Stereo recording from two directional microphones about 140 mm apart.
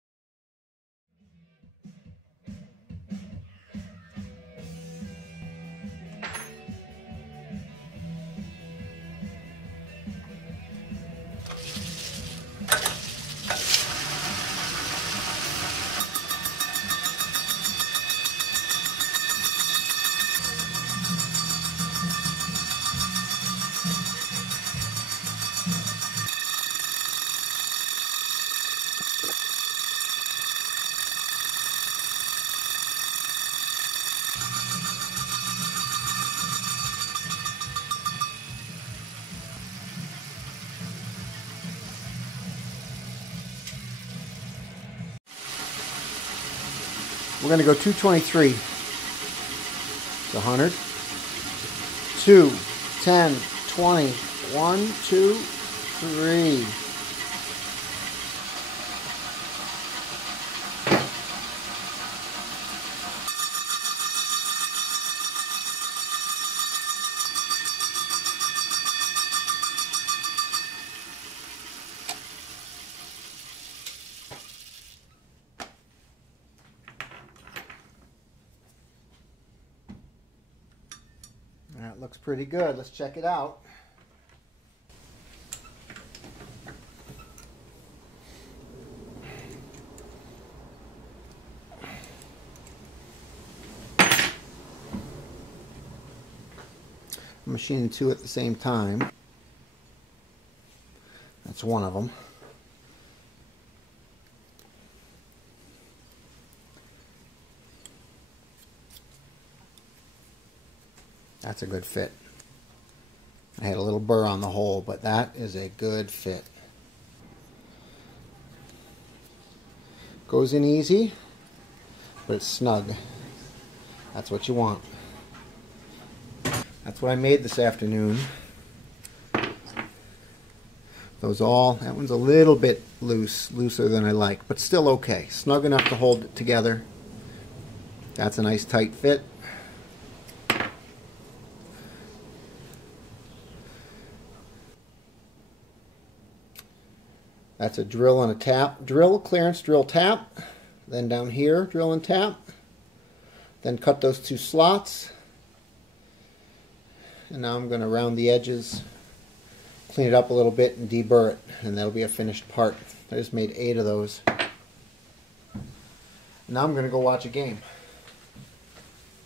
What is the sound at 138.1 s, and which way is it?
Speech, 20° left (ahead or behind).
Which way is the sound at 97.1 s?
25° left (ahead or behind).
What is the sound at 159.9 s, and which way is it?
Speech, 30° left (ahead or behind).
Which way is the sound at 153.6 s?
30° left (ahead or behind).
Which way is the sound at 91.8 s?
10° left (ahead or behind).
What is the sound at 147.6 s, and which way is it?
Speech, 25° left (ahead or behind).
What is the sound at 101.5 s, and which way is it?
Speech, 25° left (ahead or behind).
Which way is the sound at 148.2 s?
25° left (ahead or behind).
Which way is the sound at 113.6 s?
30° left (ahead or behind).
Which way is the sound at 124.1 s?
35° left (ahead or behind).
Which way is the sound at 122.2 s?
35° left (ahead or behind).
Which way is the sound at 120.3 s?
35° left (ahead or behind).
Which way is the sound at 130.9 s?
25° left (ahead or behind).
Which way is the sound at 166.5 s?
30° left (ahead or behind).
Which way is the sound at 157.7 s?
30° left (ahead or behind).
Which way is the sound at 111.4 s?
25° left (ahead or behind).